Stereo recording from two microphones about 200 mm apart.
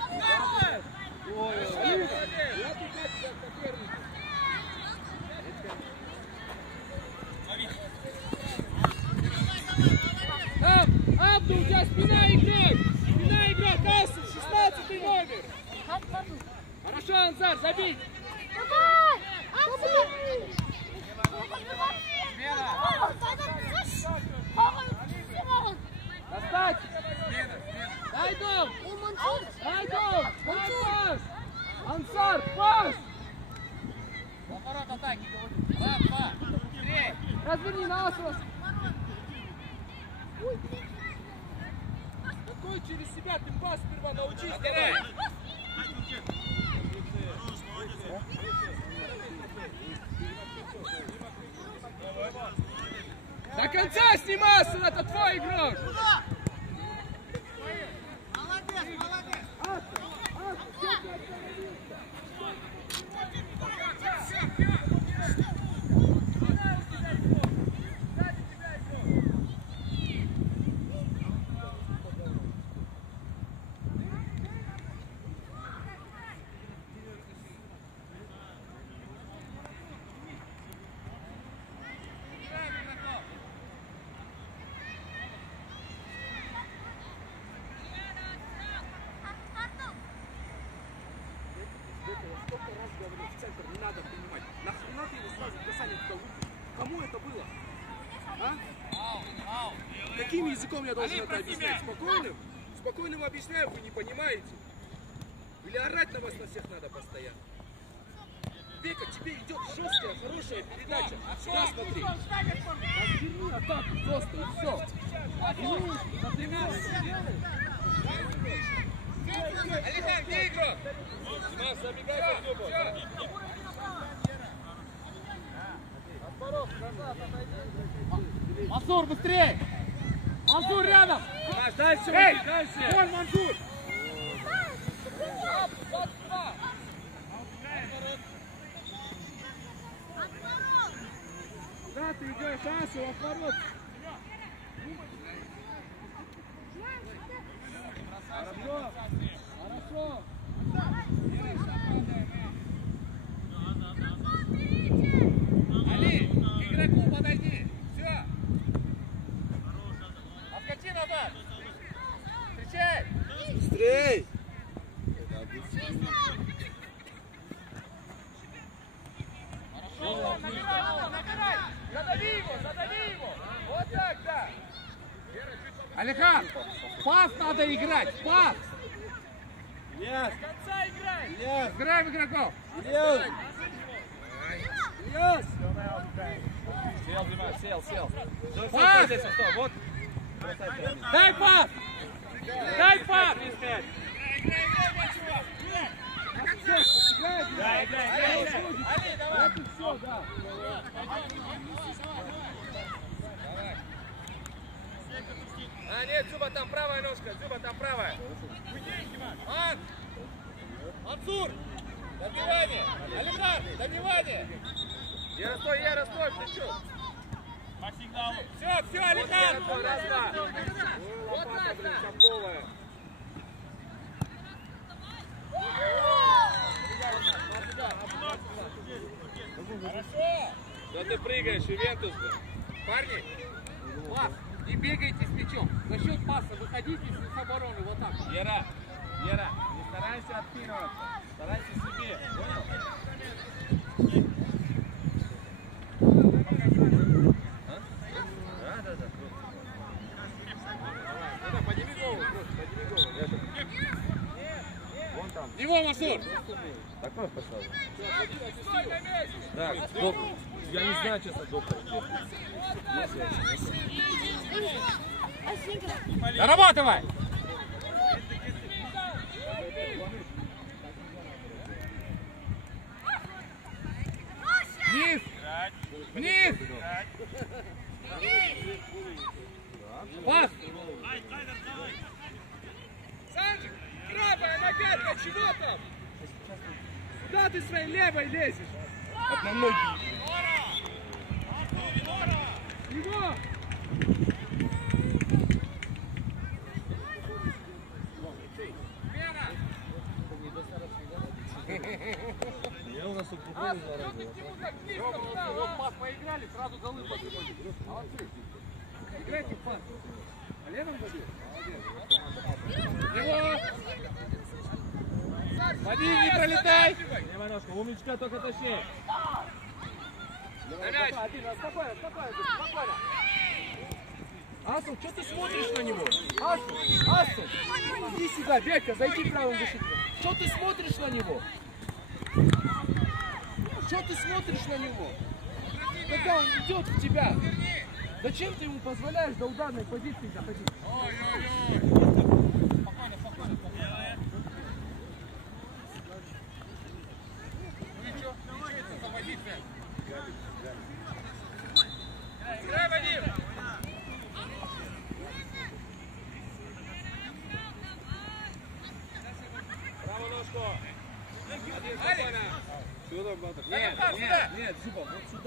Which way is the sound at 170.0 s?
15° left (ahead or behind).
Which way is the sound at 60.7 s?
40° right (ahead or behind).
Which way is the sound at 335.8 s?
60° right (ahead or behind).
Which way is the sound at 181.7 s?
50° right (ahead or behind).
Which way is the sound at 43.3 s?
35° left (ahead or behind).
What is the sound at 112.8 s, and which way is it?
Speech, 40° right (ahead or behind).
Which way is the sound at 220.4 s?
55° left (ahead or behind).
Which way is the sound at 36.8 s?
35° right (ahead or behind).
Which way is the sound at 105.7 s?
60° right (ahead or behind).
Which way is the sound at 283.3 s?
60° left (ahead or behind).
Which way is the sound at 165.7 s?
25° right (ahead or behind).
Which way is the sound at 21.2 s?
10° right (ahead or behind).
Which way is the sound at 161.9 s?
60° left (ahead or behind).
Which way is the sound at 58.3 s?
35° left (ahead or behind).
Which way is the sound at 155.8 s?
50° right (ahead or behind).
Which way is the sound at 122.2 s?
55° right (ahead or behind).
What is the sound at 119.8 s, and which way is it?
Speech, 55° right (ahead or behind).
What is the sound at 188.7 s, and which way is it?
Speech, 55° right (ahead or behind).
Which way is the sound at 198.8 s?
60° right (ahead or behind).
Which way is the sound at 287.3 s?
60° left (ahead or behind).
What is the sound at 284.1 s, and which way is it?
Speech, 65° left (ahead or behind).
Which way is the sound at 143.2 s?
55° left (ahead or behind).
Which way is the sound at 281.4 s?
25° left (ahead or behind).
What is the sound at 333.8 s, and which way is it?
Speech, 55° right (ahead or behind).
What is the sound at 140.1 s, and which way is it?
Vehicle, 50° right (ahead or behind).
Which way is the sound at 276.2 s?
50° right (ahead or behind).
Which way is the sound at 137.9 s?
55° right (ahead or behind).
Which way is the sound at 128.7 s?
35° right (ahead or behind).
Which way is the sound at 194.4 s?
45° right (ahead or behind).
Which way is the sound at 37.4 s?
10° left (ahead or behind).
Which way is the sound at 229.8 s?
45° right (ahead or behind).